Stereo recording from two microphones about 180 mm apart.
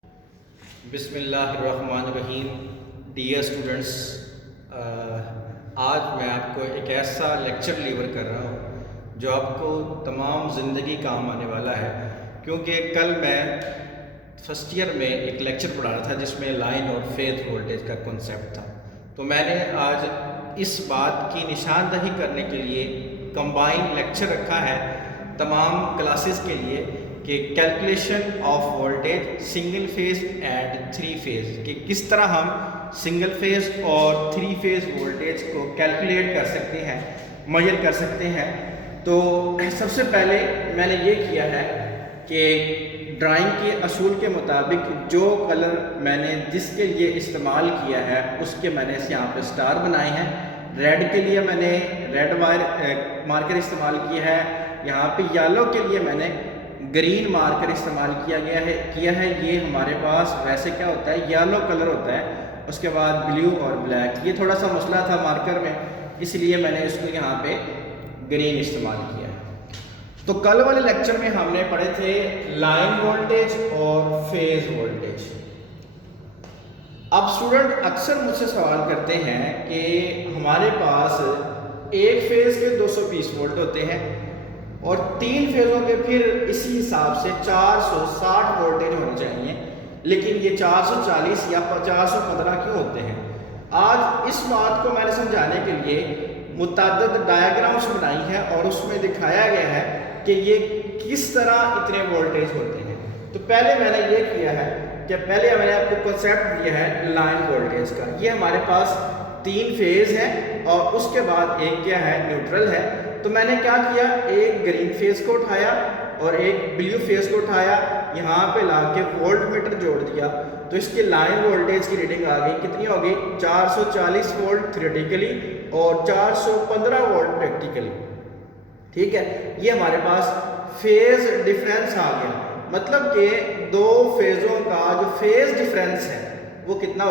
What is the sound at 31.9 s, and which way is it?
A man's voice, 50° right (ahead or behind).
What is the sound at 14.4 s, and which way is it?
A man's voice, 55° right (ahead or behind).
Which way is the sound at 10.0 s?
50° right (ahead or behind).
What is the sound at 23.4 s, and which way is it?
A man's voice, 50° right (ahead or behind).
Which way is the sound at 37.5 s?
40° right (ahead or behind).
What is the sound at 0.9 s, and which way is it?
A man's voice, 50° right (ahead or behind).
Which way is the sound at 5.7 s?
50° right (ahead or behind).